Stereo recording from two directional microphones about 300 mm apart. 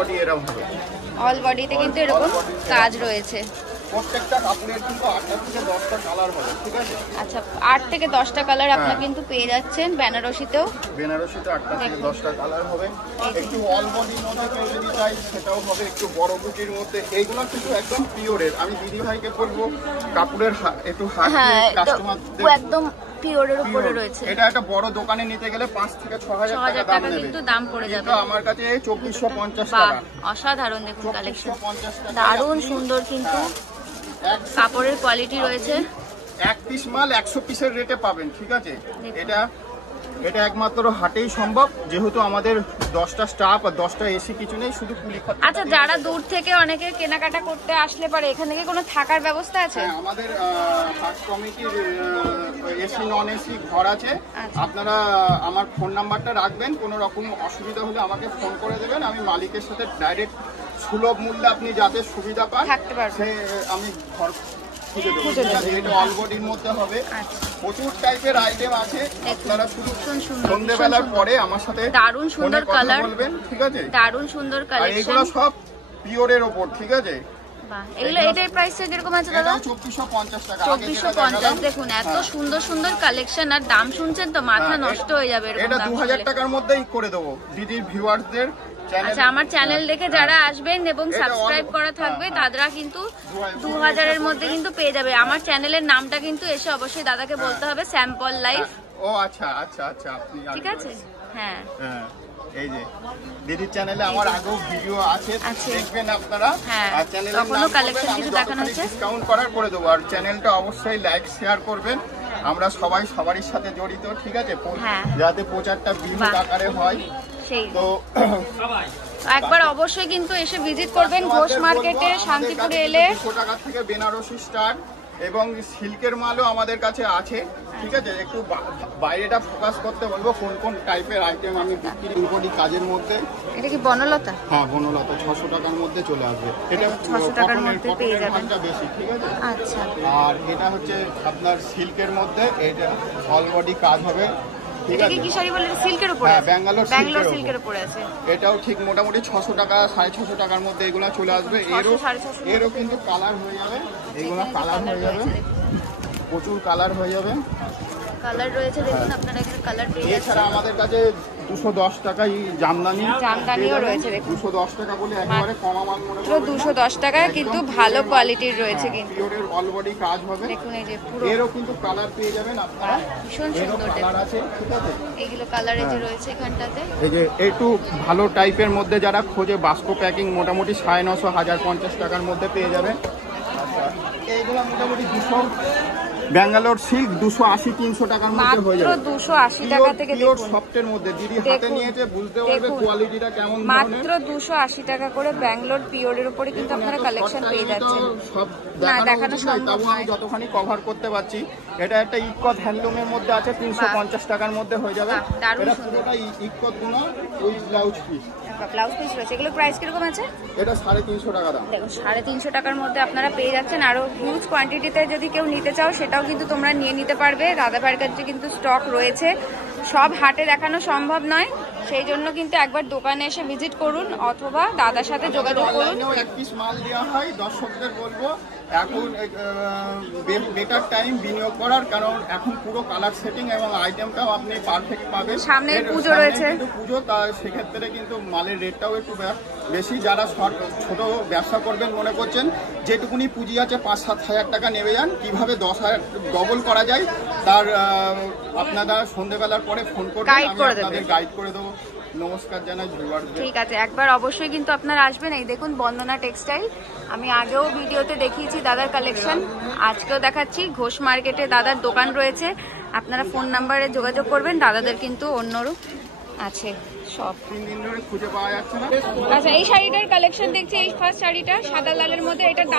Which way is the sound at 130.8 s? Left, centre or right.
Centre.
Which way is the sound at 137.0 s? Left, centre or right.
Centre.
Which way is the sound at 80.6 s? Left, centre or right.
Centre.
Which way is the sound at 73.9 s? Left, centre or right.
Centre.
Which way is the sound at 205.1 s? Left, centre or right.
Centre.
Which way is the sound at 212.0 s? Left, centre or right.
Centre.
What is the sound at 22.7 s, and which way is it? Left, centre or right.
Speech, centre.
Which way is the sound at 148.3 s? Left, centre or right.
Right.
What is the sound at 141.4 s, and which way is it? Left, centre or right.
Speech, right.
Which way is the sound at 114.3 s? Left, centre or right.
Centre.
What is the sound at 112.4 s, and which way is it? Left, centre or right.
Speech, centre.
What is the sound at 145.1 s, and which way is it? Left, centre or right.
A woman's voice, centre.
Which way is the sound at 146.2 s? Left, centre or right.
Right.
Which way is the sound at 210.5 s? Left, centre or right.
Centre.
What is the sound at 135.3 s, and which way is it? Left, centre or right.
Speech, right.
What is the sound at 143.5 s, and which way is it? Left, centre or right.
Speech, right.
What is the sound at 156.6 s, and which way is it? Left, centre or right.
Speech, centre.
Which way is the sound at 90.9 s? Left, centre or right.
Centre.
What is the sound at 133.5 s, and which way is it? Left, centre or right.
Speech, centre.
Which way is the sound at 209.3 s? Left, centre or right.
Centre.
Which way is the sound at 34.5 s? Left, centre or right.
Centre.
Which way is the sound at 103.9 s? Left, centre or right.
Centre.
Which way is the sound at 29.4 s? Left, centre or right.
Centre.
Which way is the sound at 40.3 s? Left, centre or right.
Centre.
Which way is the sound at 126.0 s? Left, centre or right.
Centre.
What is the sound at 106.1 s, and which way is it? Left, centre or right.
Speech, centre.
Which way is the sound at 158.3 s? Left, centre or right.
Centre.